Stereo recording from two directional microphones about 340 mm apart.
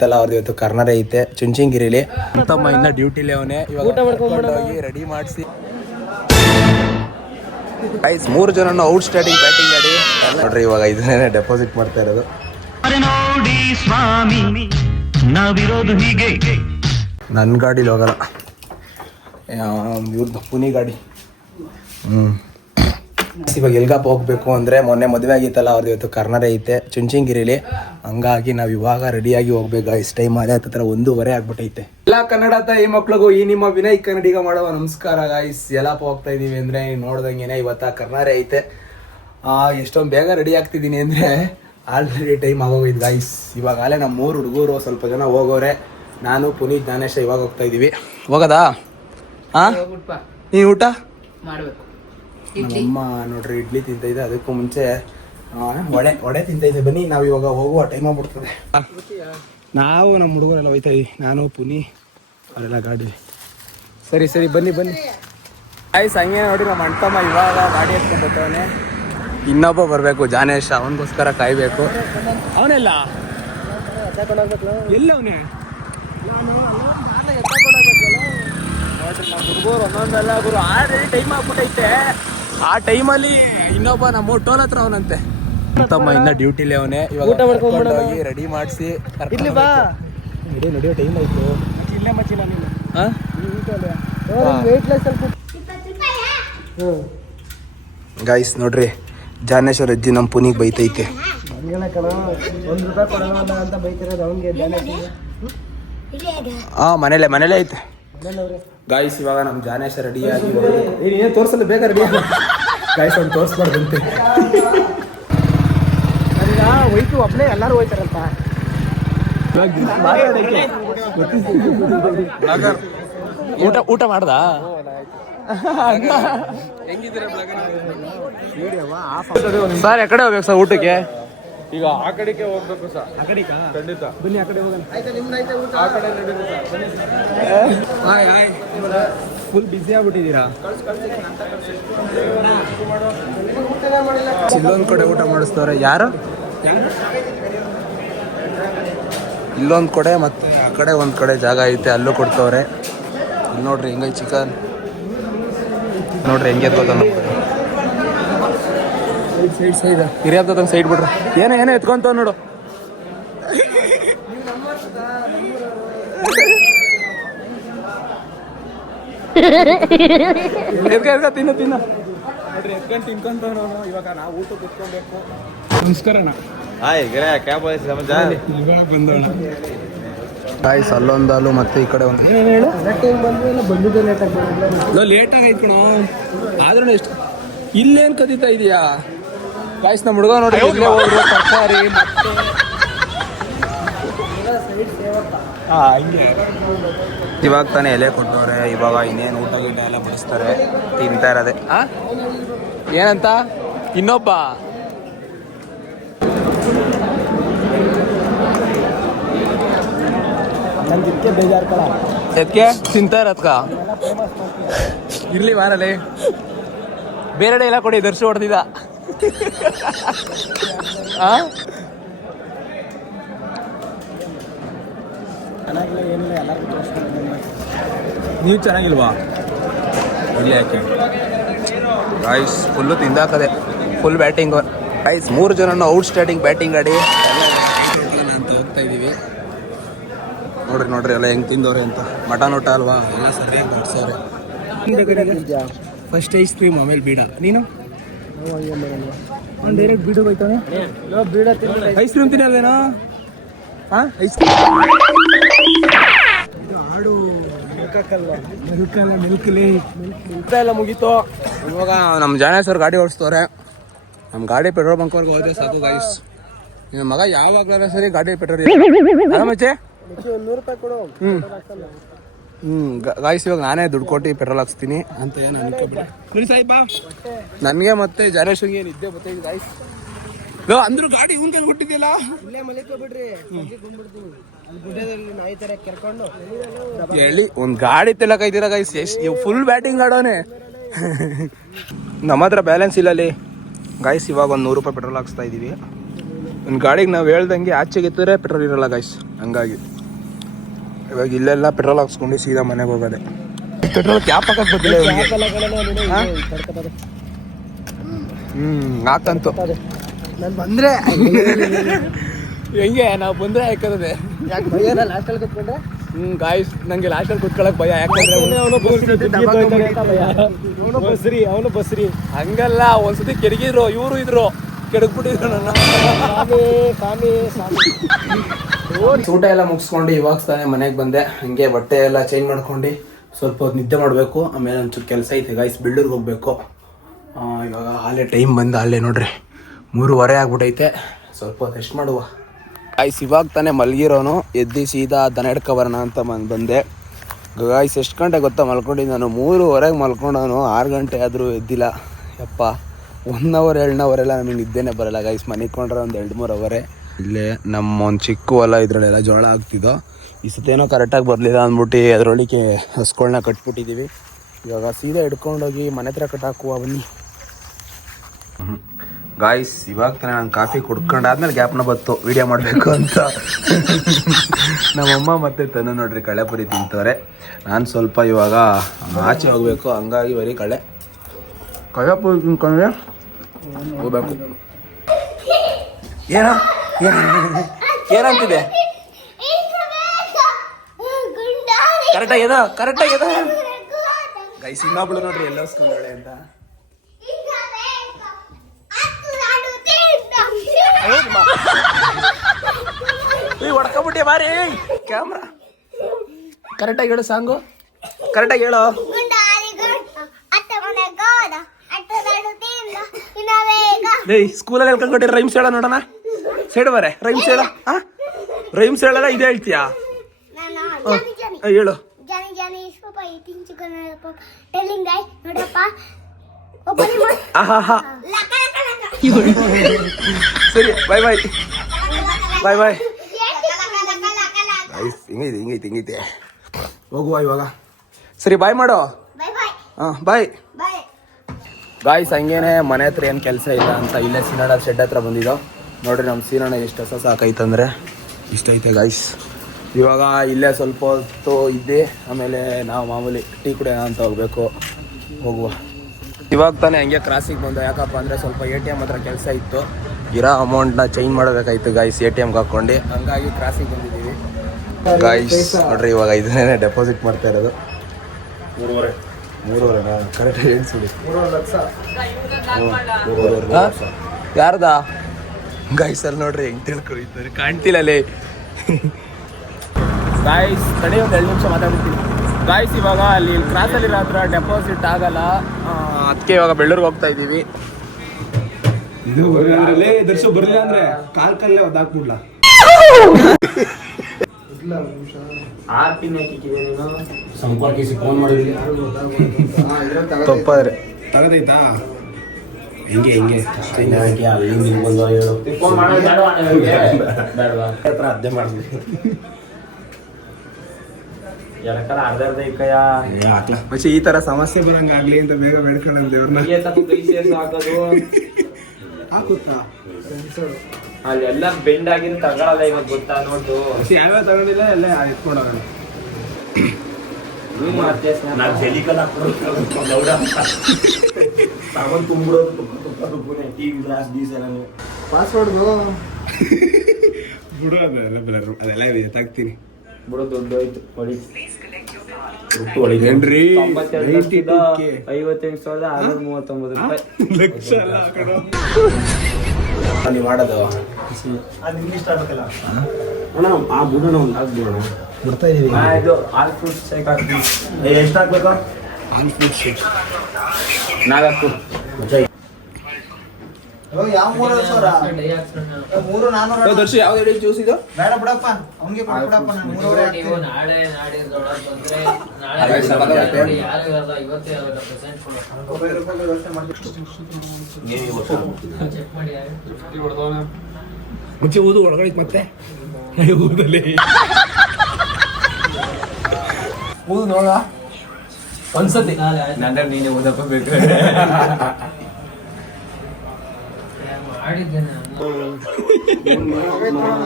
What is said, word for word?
ಎಲ್ಲ ಅವ್ರದ್ದು ಇವತ್ತು ಕರ್ನಾರ ಐತೆ ಚುಂಚನಗಿರಿಲಿ. ತಮ್ಮ ಇನ್ನ ಡ್ಯೂಟಿಲಿ ಅವನೇ, ಇವಾಗ ರೆಡಿ ಮಾಡಿಸಿ ಗೈಸ್ ಮೂರು ಜನ ಔಟ್ ಸ್ಟಾರ್ಟಿಂಗ್ ಬ್ಯಾಟಿಂಗ್ ಆಡಿ ನೋಡ್ರಿ. ಇವಾಗ ಇದನ್ನೇ ಡೆಪಾಸಿಟ್ ಮಾಡ್ತಾ ಇರೋದು ನೋಡಿ ಸ್ವಾಮಿ, ನಾವಿರೋದು ಹೀಗೆ. ನನ್ನ ಗಾಡಿಲಿ ಹೋಗಲ್ಲ, ಇವ್ರದ್ದು ಪುನಿ ಗಾಡಿ. ಹ್ಞೂ ಇವಾಗ ಎಲ್ಗಪ್ಪ ಹೋಗ್ಬೇಕು ಅಂದರೆ ಮೊನ್ನೆ ಮದುವೆ ಆಗಿತ್ತಲ್ಲ ಅವ್ರದ್ದು ಇವತ್ತು ಕರ್ನಾರ ಐತೆ ಚುಂಚನಗಿರಿಲಿ. ಹಂಗಾಗಿ ನಾವು ಇವಾಗ ರೆಡಿಯಾಗಿ ಹೋಗ್ಬೇಕು. ಇಷ್ಟು ಟೈಮ್ ಅದೇ ಹತ್ರ ಒಂದೂವರೆ ಆಗ್ಬಿಟ್ಟೈತೆ. ಎಲ್ಲ ಕನ್ನಡ ತಾಯಿ ಮಕ್ಳಿಗೂ ಈ ನಿಮ್ಮ ವಿನಯ್ ಕನ್ನಡಿಗ ಮಾಡುವ ನಮಸ್ಕಾರ ಗಾಯ್ಸ್. ಎಲ್ಲಪ್ಪ ಹೋಗ್ತಾ ಇದೀವಿ ಅಂದರೆ ನೋಡ್ದಂಗೆ ಇವತ್ತು ಕರ್ನಾರ ಐತೆ. ಎಷ್ಟೊಂದು ಬೇಗ ರೆಡಿ ಆಗ್ತಿದ್ದೀನಿ ಅಂದರೆ ಆಲ್ರೆಡಿ ಟೈಮ್ ಆಗೋಗಿದ್ದು ಗಾಯ್ಸ್. ಇವಾಗ ಅಲ್ಲೇ ನಮ್ಮ ಮೂರು ಹುಡುಗರು ಸ್ವಲ್ಪ ಜನ ಹೋಗೋರೆ, ನಾನು ಪುನೀತ್ ಜ್ಞಾನೇಶ ಇವಾಗ ಹೋಗ್ತಾ ಇದ್ದೀವಿ. ಹೋಗೋದಾ? ಹಾಂ ನೀ ಊಟ ಮಾಡಬೇಕು. ನಮ್ಮಮ್ಮ ನೋಡ್ರಿ ಇಡ್ಲಿ ತಿಂತೈತೆ, ಅದಕ್ಕೂ ಮುಂಚೆ ವಡೆ ವಡೆ ತಿಂತೈತೆ. ಬನ್ನಿ ನಾವು ಇವಾಗ ಹೋಗುವ ಟೈಮ್ ಆಗ್ಬಿಡ್ತದೆ. ನಾವು ನಮ್ಮ ಹುಡುಗರೆಲ್ಲ ಹೋಯ್ತಾ ಇದೀವಿ, ನಾನು ಪುನಿ ಅವರೆಲ್ಲ ಗಾಡಿ. ಸರಿ ಸರಿ ಬನ್ನಿ ಬನ್ನಿ ಆಯ್ತು. ಹಂಗೆ ನೋಡಿ ನಮ್ಮ ಅಣ್ತಮ್ಮ ಇವಾಗ ಗಾಡಿ ಎತ್ಕೊಂಡು ಬರ್ತಾವನೆ. ಇನ್ನೊಬ್ಬ ಬರಬೇಕು ಜ್ಞಾನೇಶ, ಅವನಿಗೋಸ್ಕರ ಕಾಯ್ಬೇಕು. ಅವನೆಲ್ಲ ಎಲ್ಲ ಅವನೇ ನೋಡ್ರಿ. ನಮ್ಮ ಹುಡುಗರು ಒಂದೊಂದೆಲ್ಲ ಗುರು ಆಲ್ರೆಡಿ ಟೈಮ್ ಆಗ್ಬಿಟ್ಟೈತೆ. ಆ ಟೈಮಲ್ಲಿ ಇನ್ನೊಬ್ಬ ನಮ್ಮ ಟೋಲ್ ಹತ್ರ ಅವನಂತೆ. ತಮ್ಮ ಇನ್ನ ಡ್ಯೂಟಿಲಿ ಅವನೇ, ಇವಾಗ ರೆಡಿ ಮಾಡಿಸಿ ನಡೆಯೋ ನಡೆಯೋ ಟೈಮ್ ಆಯ್ತು. ಗಾಯ್ಸ್ ನೋಡ್ರಿ, ಜ್ಞಾನೇಶ್ವರ ಅಜ್ಜಿ ನಮ್ಮ ಪುನಿಗೆ ಬೈತೈತೆ. ಹಾಂ ಮನೇಲೆ ಮನೇಲೆ ಐತೆ ಗಾಯ್ಸ್. ಇವಾಗ ನಮ್ಮ ಜ್ಞಾನೇಶ ರೆಡಿಯಾಗಿ ಏನು ತೋರಿಸಲು ಬೇಗ ರೆಡಿ ಗಾಯ್ಸ್. ಅವ್ನು ತೋರಿಸ್ಬಾರ್ದಂತೆ. ಹೋಯ್ತು ಒಬ್ಬನೇ ಎಲ್ಲರೂ ಹೋಯ್ತಾರಂತ. ಊಟ ಊಟ ಮಾಡ್ದಾ? ಸರ್ ಎಕಡೆ ಹೋಗ್ಬೇಕು ಸರ್ ಊಟಕ್ಕೆ? ಈಗ ಆ ಕಡೆಗೆ ಹೋಗ್ಬೇಕು ಸರ್. ಆ ಕಡೆ ಖಂಡಿತ ಬನ್ನಿ, ಆ ಕಡೆ ಹೋಗೋಣ. ಆ ಕಡೆ ಫುಲ್ ಬಿಸಿ ಆಗ್ಬಿಟ್ಟಿದ್ದೀರಾ? ಇಲ್ಲೊಂದು ಕಡೆ ಊಟ ಮಾಡಿಸ್ತವ್ರೆ. ಯಾರು? ಇಲ್ಲೊಂದು ಕಡೆ ಮತ್ತೆ ಆ ಕಡೆ ಒಂದು ಕಡೆ ಜಾಗ ಐತೆ, ಅಲ್ಲೂ ಕೊಡ್ತವ್ರೆ. ಇಲ್ಲಿ ನೋಡ್ರಿ ಹೆಂಗೈ ಚಿಕನ್ ನೋಡ್ರಿ ಹೆಂಗೆ ಎತ್ಕೋತ. ಸೈಡ್ ಸೈಡ್ ಹಿರಿಯದ ಸೈಡ್ ಬಿಡ್ರಿ. ಏನೋ ಏನೋ ಎತ್ಕೊಂತಾವ ನೋಡು. ತಿನ್ನು ತಿನ್ನು ನೋಡ್ರಿ ಎತ್ಕೊಂಡು ತಿನ್ಕೊಂತವನು ಇವಾಗ ನಾವು ಊಟ ಕುತ್ಕೊಬೇಕು. ನಮಸ್ಕಾರ ಅಣ್ಣ. ಹಾಯ್ ಗಿರಾ ಕ್ಯಾಬ್ ಸಮಾಚಾರ ಬಂದವಣ ಗಾಯ್ಸ್ ಅಲ್ಲೊಂದು ಹಾಲು ಮತ್ತೆ ಈ ಕಡೆ ಒಂದು ಬಂದಿದ್ದೆ ಲೇಟಾಗಿ ಲೇಟಾಗಿ ಐತ್ ಕಣೋ ಆದ್ರೂ ಎಷ್ಟು ಇಲ್ಲೇನು ಕದೀತಾ ಇದೆಯಾ ಗಾಯ್ಸ್ ನಮ್ಮ ಹುಡುಗ ನೋಡಿ ಇಲ್ಲೇ ಹೋದ್ರು ತರಕಾರಿ ಮತ್ತೆ ಹಾಂ ಹಿಂಗೆ ಇವಾಗ ತಾನೇ ಎಲೆ ಕೊಟ್ಟವ್ರೆ. ಇವಾಗ ಇನ್ನೇನು ಊಟ ಗೀಟ ಎಲ್ಲ ಬಡಿಸ್ತಾರೆ ತಿಂತಾ ಇರೋದೆ. ಹಾಂ ಏನಂತ ಇನ್ನೊಬ್ಬ ನಂದಿಕ್ಕೆ ಬೇಜಾರು ಕಳ ಎದಕ್ಕೆ ತಿಂತಾ ಇರೋದ್ಕ ಇರ್ಲಿ ಮಾರಲ್ಲಿ ಬೇರೆ ಎಲ್ಲ ಕೊಡಿ ದರ್ಶು ಹೊಡೆದಿದ್ದ. ಹಾಂ ನೀವು ಚೆನ್ನಾಗಿಲ್ವಾ ಇಲ್ಲಿ ಯಾಕೆ guys full ತಿಂದಾಕದೆ full batting guys ಮೂರು ಜನ ಔಟ್ ಸ್ಟಾರ್ಟಿಂಗ್ ಬ್ಯಾಟಿಂಗ್ ಆಡಿ ಅಂತ ಹೋಗ್ತಾ ಇದ್ದೀವಿ. ನೋಡ್ರಿ ನೋಡ್ರಿ ಎಲ್ಲ ಹೆಂಗೆ ತಿಂದವ್ರೆ ಅಂತ. ಮಟನ್ ಊಟ ಅಲ್ವಾ ಎಲ್ಲ ಸರಿಯಾಗಿ ಮಾಡ್ಸವ್ರೆ. ಫಸ್ಟ್ ಐಸ್ ಕ್ರೀಮ್ ಆಮೇಲೆ ಬೀಡ. ನೀನು ಡೈರೆಕ್ಟ್ ಬೀಡು ಹೋಯ್ತಾನೆ ಬೀಡ ಐಸ್ ಕ್ರೀಮ್ ತಿನ್ನಲ್ವೇನೋ. ಹಾಂ ಐಸ್ ಕ್ರೀಮ್ ಆಡು ಮಿಲ್ಕಲ್ಲ ಮಿಲ್ಕ್ಲಿ ಮಿಲ್ಕ್ ಎಲ್ಲ ಮುಗೀತು. ಇವಾಗ ನಮ್ಮ ಜಾಣೇಶ್ವರ್ ಗಾಡಿ ಓಡಿಸ್ತವ್ರೆ. ನಮ್ಮ ಗಾಡಿ ಪೆಟ್ರೋಲ್ ಬಂಕ್ವರೆಗೆ ಹೋದ್ರೆ ಸಾಕು ಗಾಯ್ಸ್. ನಿಮ್ಮ ಮಗ ಯಾವಾಗಲೂ ಸರಿ ಗಾಡಿ ಪೆಟ್ರೋಲ್ ಆರಾಮಚ್ಚೆ ನೂರು ರೂಪಾಯಿ ಕೊಡು. ಹ್ಞೂ ಹ್ಞೂ ಗಾಯ್ಸ್ ಇವಾಗ ನಾನೇ ದುಡ್ಡು ಕೊಟ್ಟು ಪೆಟ್ರೋಲ್ ಹಾಕ್ಸ್ತೀನಿ ಅಂತ ಏನು ಅನ್ಕೋಬೇಡಿ ಸಾಹಿಬ. ನನಗೆ ಮತ್ತೆ ಜಾನೇಶ್ವರ್ಗೆ ನಿದ್ದೆ ಬರ್ತಾಯಿದ್ದು ಗಾಯ್ಸ್. ಲೋ ಅಂದ್ರೂ ಗಾಡಿ ಇವನ್ ಕೈ ಕೊಟ್ಟಿದ್ದಿಲ್ಲ ಇಲ್ಲೇ ಮಲಿಕೋಬಿಡ್ರಿ ನಾಯಿ ತರ ಕೆರ್ಕೊಂಡು ಹೇಳಿ ಒಂದು ಗಾಡಿ ತೆಲಕೈತೀರ ಗೈಸ್. ಎಷ್ಟು ಫುಲ್ ಬ್ಯಾಟಿಂಗ್ ಆಡೋನೆ. ನಮ್ಮ ಹತ್ರ ಬ್ಯಾಲೆನ್ಸ್ ಇಲ್ಲ ಅಲ್ಲಿ ಗಾಯ್ಸ್. ಇವಾಗ ಒಂದು ನೂರು ರೂಪಾಯಿ ಪೆಟ್ರೋಲ್ ಹಾಕ್ಸ್ತಾ ಇದ್ದೀವಿ. ಒಂದು ಗಾಡಿಗೆ ನಾವು ಹೇಳ್ದಂಗೆ ಆಚೆಗೆ ಎತ್ತಿದ್ರೆ ಪೆಟ್ರೋಲ್ ಇರೋಲ್ಲ ಗೈಸ್. ಹಂಗಾಗಿ ಇವಾಗ ಇಲ್ಲೆಲ್ಲ ಪೆಟ್ರೋಲ್ ಹಾಕ್ಸ್ಕೊಂಡು ಸೀದಾ ಮನೆಗೆ ಹೋಗೋದೆ. ಪೆಟ್ರೋಲ್ ಕ್ಯಾಪ್ ಹಾಕಕ್ಕೆ ಬರ್ತಿಲ್ಲ ಇವನಿಗೆ. ಹ್ಮ್ ನಾಕಂತು ನಾನು ಬಂದ್ರೆ ಹೆಂಗೆ ನಾವು ಬಂದ್ರೆ ಯಾಕಂದ್ರೆ ಯಾಕೆ ಭಯ ಲಾಸ್ಟಲ್ಲಿ ಕೂತ್ಕೊಂಡ್ರೆ ಹ್ಮ್ ಗಾಯ್ಸ್ ನಂಗೆ ಲಾಸ್ಟಲ್ಲಿ ಕೂತ್ಕೊಳ್ಳೋಕೆ ಭಯ ಯಾಕಂದ್ರೆ ಅವನು ಬಸ್ರಿ ಅವನು ಬಸ್ರಿ ಹಂಗಲ್ಲ ಒಂದ್ಸತಿ ಕೆಡಗಿದ್ರು ಇವರು ಇದ್ರು ಕೆಡಗ್ಬಿಟ್ಟಿದ್ರು ನನ್ನ ಸ್ವಾಮಿ ಸ್ವಾಮಿ ಊಟ ಎಲ್ಲ ಮುಗಿಸ್ಕೊಂಡು ಇವಾಗ ತಾನೇ ಮನೆಗೆ ಬಂದೆ. ಹಂಗೆ ಬಟ್ಟೆ ಎಲ್ಲ ಚೇಂಜ್ ಮಾಡ್ಕೊಂಡು ಸ್ವಲ್ಪ ಹೊತ್ತು ನಿದ್ದೆ ಮಾಡಬೇಕು. ಆಮೇಲೆ ಒಂಚೂರು ಕೆಲಸ ಐತೆ ಗಾಯ್ಸ್, ಬಿಲ್ಡರ್ಗೆ ಹೋಗ್ಬೇಕು. ಇವಾಗ ಹಾಲೆ ಟೈಮ್ ಬಂದು ಹಾಲೆ ನೋಡ್ರಿ ಮೂರುವರೆ ಆಗ್ಬಿಟ್ಟೈತೆ. ಸ್ವಲ್ಪ ಹೊತ್ತು ರೆಸ್ಟ್ ಮಾಡುವ ಗಾಯ್ಸ್. ಇವಾಗ ತಾನೇ ಮಲಗಿರೋನು ಎದ್ದು ಸೀದಾ ದನ ಹಿಡ್ಕೊಬರೋಣ ಅಂತ ಬಂದೆ ಗಾಯ್ಸ್. ಎಷ್ಟು ಗಂಟೆ ಗೊತ್ತಾ ಮಲ್ಕೊಂಡಿದ್ದು ನಾನು? ಮೂರುವರೆಗೆ ಮಲ್ಕೊಂಡವನು ಆರು ಗಂಟೆ ಆದರೂ ಎದ್ದಿಲ್ಲ. ಯಪ್ಪ ಒನ್ ಅವರ್ ಎರಡು ಅವರ್ ಎಲ್ಲ ನಮಗೆ ನಿದ್ದೆನೇ ಬರೋಲ್ಲ ಗಾಯ್ಸ್. ಮನಿಕೊಂಡ್ರೆ ಒಂದು ಎರಡು ಮೂರು ಅವರೇ. ಇಲ್ಲೇ ನಮ್ಮ ಒಂದು ಚಿಕ್ಕ ಹೊಲ ಇದ್ರಲ್ಲೆಲ್ಲ ಜೋಳ ಆಗ್ತಿದ್ದೋ. ಈ ಸತೇನೋ ಕರೆಕ್ಟಾಗಿ ಬರಲಿಲ್ಲ ಅಂದ್ಬಿಟ್ಟು ಅದರೊಳಗೆ ಹಸುಗಳನ್ನ ಕಟ್ಬಿಟ್ಟಿದ್ದೀವಿ. ಇವಾಗ ಸೀದಾ ಹಿಡ್ಕೊಂಡೋಗಿ ಮನೆ ಹತ್ರ ಕಟ್ಟಾಕುವ ಬನ್ನಿ ಗಾಯ್ಸ್. ಇವಾಗ ತಾನೇ ನಾನು ಕಾಫಿ ಕುಡ್ಕೊಂಡಾದ್ಮೇಲೆ ಗ್ಯಾಪ್ನ ಬತ್ತು ವಿಡಿಯೋ ಮಾಡಬೇಕು ಅಂತ. ನಮ್ಮಮ್ಮ ಮತ್ತೆ ತನ್ನ ನೋಡ್ರಿ ಕಳೆಪುರಿ ತಿಂತವ್ರೆ. ನಾನು ಸ್ವಲ್ಪ ಇವಾಗ ಆಚೆ ಹೋಗ್ಬೇಕು, ಹಂಗಾಗಿ ಬರೀ ಕಳೆ ಕಳೆಪುರಿ ತಿನ್ಕೊಂಡ್ರೆ ಹೋಗ್ಬೇಕು. ಏನ ಏನಂತಿದೆ ಕರೆಕ್ಟಾಗಿ ಏನೋ ಕರೆಕ್ಟಾಗಿ ಏನೋ ಗೈಸ್. ಇನ್ನೊಬ್ಳು ನೋಡ್ರಿ ಎಲ್ಲ ಸ್ಕೊಂಡಳೆ ಅಂತ ಹೊಡ್ಕೊಬಿಟ್ಟೆ ಬಾರಿ ಕ್ಯಾಮ್ರಾ. ಕರೆಕ್ಟಾಗಿ ಹೇಳು ಸಾಂಗು, ಕರೆಕ್ಟಾಗಿ ಹೇಳು. ಸ್ಕೂಲಲ್ಲಿ ಹೇಳ್ಕೊಂಡ್ಬಿಟ್ಟೆ ರೈಮ್ಸ್ ಹೇಳ ನೋಡೋಣ. ಸೈಡ್ ಬರೇ ರೈಮ್ಸ್ ಹೇಳ. ಹಾ ರೈಮ್ಸ್ ಹೇಳಲ್ಲ ಇದೇ ಹೇಳ್ತೀಯಾ? ಹೇಳು. ಸರಿ ಬಾಯ್ ಬಾಯ್ ಬಾಯ್ ಬಾಯ್. ಹಿಂಗೈತೆ ಹಿಂಗೈತೆ ಹಿಂಗೈತೆ ಹೋಗುವ ಇವಾಗ. ಸರಿ ಬಾಯ್ ಮಾಡೋ. ಹಾಂ ಬಾಯ್ ಗಾಯ್ಸ್. ಹಂಗೇನೆ ಮನೆ ಹತ್ರ ಏನು ಕೆಲಸ ಇಲ್ಲ ಅಂತ ಇಲ್ಲೇ ಸೀನಣ್ಣ ಶೆಡ್ ಹತ್ರ ಬಂದಿದ್ದೋ. ನೋಡ್ರಿ ನಮ್ಮ ಸೀನಣ್ಣ ಎಷ್ಟು ಹೊಸ ಸಾಕೈತಂದ್ರೆ ಇಷ್ಟೈತೆ ಗಾಯ್ಸ್. ಇವಾಗ ಇಲ್ಲೇ ಸ್ವಲ್ಪ ಹೊತ್ತು ಇದ್ದೆ, ಆಮೇಲೆ ನಾವು ಮಾಮೂಲಿ ಟೀ ಕುಡಿಯೋಣ ಅಂತ ಹೋಗ್ಬೇಕು. ಹೋಗುವ ಇವಾಗ ತಾನೇ ಹಂಗೆ ಕ್ರಾಸಿಗೆ ಬಂದು. ಯಾಕಪ್ಪ ಅಂದರೆ ಸ್ವಲ್ಪ ಎ ಟಿ ಎಮ್ ಹತ್ರ ಕೆಲಸ ಇತ್ತು. ಇರೋ ಅಮೌಂಟ್ನ ಚೇಂಜ್ ಮಾಡಬೇಕಾಯ್ತು ಗಾಯ್ಸ್ ಎ ಟಿ ಎಮ್ಗೆ ಹಾಕ್ಕೊಂಡು. ಹಂಗಾಗಿ ಕ್ರಾಸಿಗೆ ಬಂದಿದ್ದೀವಿ ಗಾಯ್ಸ್. ನೋಡ್ರಿ ಇವಾಗ ಇದನ್ನೇ ಡೆಪಾಸಿಟ್ ಮಾಡ್ತಾ ಇರೋದು. ಮೂರುವರೆ ಮೂರುವರೆನಾ? ಕರೆಕ್ಟ್ ಹೇಳ್ಸಿಡಿ. ಮೂರುವರೆ ಲಕ್ಷ ಯಾರ್ದಾ ಗಾಯ್ಸ್? ಅಲ್ಲಿ ನೋಡ್ರಿ ಹೆಂಗೆ ತಿಳ್ಕೊಳ್ತಾರೆ ಕಾಣ್ತಿಲ್ಲ ಅಲ್ಲಿ ಗಾಯ್ಸ್. ಕಡೆ ಒಂದು ಎರಡು ನಿಮಿಷ ಮಾತಾಡ್ತೀನಿ ಗಾಯ್ಸ್. ಇವಾಗ ಅಲ್ಲಿ ಕ್ರಾಸಲ್ಲಿರೋ ಹತ್ರ ಡೆಪಾಸಿಟ್ ಆಗಲ್ಲ, ಅದಕ್ಕೆ ಇವಾಗ ಬೆಳ್ಳೂರಿಗೆ ಹೋಗ್ತಾ ಇದ್ದೀವಿ. ಇದು ದರ್ಶು ಬರಲಿಲ್ಲ ಅಂದ್ರೆ ಕಾಲ್ ಕಲ್ಲೇ ಒದ್ದಾಕ್ಬಿಡ್ಲ. ಸಂಪರ್ಕಿಸಿ ಫೋನ್ ಮಾಡಿದ್ವಿ ತಪ್ಪಾದ್ರೆ ತಗದೈತಾ? ಹಿಂಗೆ ಹಿಂಗೆ ಅಲ್ಲಿಂದ ಬಂದು ಹೇಳು ಹತ್ರ ಅರ್ಧೆ ಮಾಡಿದ್ವಿ. ಅರ್ಧ ಅರ್ಧ ಇಕ್ಕಯ್ಯ ಮತ್ತೆ ಈ ತರ ಸಮಸ್ಯೆ ಬರಂಗ ಆಗ್ಲಿ ಅಂತ ಬೇಗ ಬೇಡ್ಕೊಳ್ಳೋಣ ದೇವ್ರನ್ನ. ಹಾಕುತ್ತಾ ಅಲ್ಲಿ ಎಲ್ಲ ಬೆಂಡ್ ಆಗಿನ ತಗೊಳಲ್ಲ ಇವಾಗ ಗೊತ್ತಾ? ನೋಡು ಯಾವ್ಯಾವ ತಗೊಂಡಿಲ್ಲ ಎಲ್ಲ ಎತ್ಕೊಂಡೋಗೋಣ. ಪಾಸ್ವರ್ಡ್ ಬಿಡು, ಅದೆಲ್ಲ ಅದೆಲ್ಲ ಎತ್ತಾಕ್ತೀನಿ ಬಿಡು. ದೊಡ್ಡ ಹೋಯ್ತು ಐವತ್ತೆಂಟು ಸಾವಿರದ ಆರ್ನೂರ ಮೂವತ್ತೊಂಬತ್ತು ರೂಪಾಯಿ ಲಕ್ಷ ನೀವು ಮಾಡೋದು. ಅಣ್ಣ ಆ ಬುಡಣ ಒಂದು ಹಾಕ್ಬಿಡೋಣ. ಬಿಡ್ತಾ ಇದೀವಿ. ಇದು ಆಲ್ ಫ್ರೂಟ್ ಶೇಕ್ ಹಾಕ್ತೀವಿ. ಎಷ್ಟು ಹಾಕ್ಬೇಕು? ಆಲ್ ಫ್ರೂಟ್ ಶೇಕ್ ನಾಲ್ಕು ದರ್ಶಿ ಯಾವ್ದು ಜ್ಯೂಸ್ ಇದು? ಬೇಡ ಬಿಡಪ್ಪ, ಅವ್ನಿಗೆ ಕೊಟ್ಬಿಡಪ್ಪ. ನಾನು ಮೂರೂವರೆ ನೀವು ನಾಳೆ ನಾಳೆ ಬಂದ್ರೆ ನಾಳೆ ಯಾರು ಇರಲ್ಲ, ಇವತ್ತೇ ಪ್ರೆಸೆಂಟ್ ಚೆಕ್ ಮಾಡಿ ಮುಂಚೆ ಊದು ಒಳಗಡೆ ಮತ್ತೆ ಊದಲ್ಲಿ ಊದು ನೋಡ ಒಂದ್ಸತಿ ನಂತರ ನೀನೆ ಊದಪ್ಪ ಬೇಕು ಮಾಡಿದ್ದೇನೆ.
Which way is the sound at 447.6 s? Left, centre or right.
Centre.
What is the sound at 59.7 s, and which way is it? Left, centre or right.
Speech, right.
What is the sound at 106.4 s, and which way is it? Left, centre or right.
Speech, centre.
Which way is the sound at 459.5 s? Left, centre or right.
Centre.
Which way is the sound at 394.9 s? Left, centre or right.
Centre.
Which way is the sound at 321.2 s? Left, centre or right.
Centre.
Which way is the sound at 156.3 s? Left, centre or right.
Centre.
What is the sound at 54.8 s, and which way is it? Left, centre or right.
Speech, centre.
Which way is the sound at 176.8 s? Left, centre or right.
Centre.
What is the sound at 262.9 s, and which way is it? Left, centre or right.
Speech, centre.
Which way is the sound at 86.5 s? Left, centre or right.
Left.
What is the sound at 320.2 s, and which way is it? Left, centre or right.
Speech, centre.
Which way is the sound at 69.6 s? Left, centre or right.
Centre.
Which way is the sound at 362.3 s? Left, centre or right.
Centre.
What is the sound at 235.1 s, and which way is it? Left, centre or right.
Speech, centre.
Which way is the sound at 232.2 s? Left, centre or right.
Centre.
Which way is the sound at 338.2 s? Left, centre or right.
Left.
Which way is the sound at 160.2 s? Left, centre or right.
Centre.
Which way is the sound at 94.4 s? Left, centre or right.
Centre.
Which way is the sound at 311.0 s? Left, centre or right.
Centre.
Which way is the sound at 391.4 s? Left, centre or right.
Centre.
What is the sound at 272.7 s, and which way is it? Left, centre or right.
Speech, centre.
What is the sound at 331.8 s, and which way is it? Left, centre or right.
Speech, centre.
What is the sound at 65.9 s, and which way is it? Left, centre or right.
Speech, centre.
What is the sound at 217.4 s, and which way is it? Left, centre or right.
Speech, centre.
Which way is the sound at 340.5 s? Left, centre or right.
Left.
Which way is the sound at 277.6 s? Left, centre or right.
Centre.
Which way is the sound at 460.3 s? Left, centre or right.
Centre.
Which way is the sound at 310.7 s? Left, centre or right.
Centre.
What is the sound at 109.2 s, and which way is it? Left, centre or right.
Speech, centre.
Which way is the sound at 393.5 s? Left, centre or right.
Centre.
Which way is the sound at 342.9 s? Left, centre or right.
Centre.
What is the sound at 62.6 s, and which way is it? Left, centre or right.
Speech, right.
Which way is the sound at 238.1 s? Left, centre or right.
Centre.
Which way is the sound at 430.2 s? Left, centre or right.
Centre.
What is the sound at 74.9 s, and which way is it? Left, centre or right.
Speech, right.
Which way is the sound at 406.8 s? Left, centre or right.
Centre.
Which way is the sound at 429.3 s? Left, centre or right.
Centre.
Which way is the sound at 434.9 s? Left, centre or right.
Centre.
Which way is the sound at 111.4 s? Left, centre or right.
Centre.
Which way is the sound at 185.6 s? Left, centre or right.
Right.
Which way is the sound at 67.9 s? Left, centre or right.
Right.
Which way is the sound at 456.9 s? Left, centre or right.
Left.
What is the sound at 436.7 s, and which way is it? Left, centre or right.
Dog, left.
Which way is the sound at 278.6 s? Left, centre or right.
Left.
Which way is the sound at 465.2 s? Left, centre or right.
Centre.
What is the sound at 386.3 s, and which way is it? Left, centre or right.
Speech, centre.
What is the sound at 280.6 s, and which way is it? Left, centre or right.
A man's voice, centre.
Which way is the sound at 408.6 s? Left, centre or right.
Centre.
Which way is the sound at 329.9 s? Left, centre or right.
Centre.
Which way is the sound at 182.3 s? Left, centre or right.
Centre.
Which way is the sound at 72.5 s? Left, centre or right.
Centre.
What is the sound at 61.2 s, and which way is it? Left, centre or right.
Speech, right.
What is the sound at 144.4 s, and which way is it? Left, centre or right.
Speech, centre.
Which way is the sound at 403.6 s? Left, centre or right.
Centre.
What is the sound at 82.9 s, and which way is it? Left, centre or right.
Speech, centre.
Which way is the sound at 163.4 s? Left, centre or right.
Centre.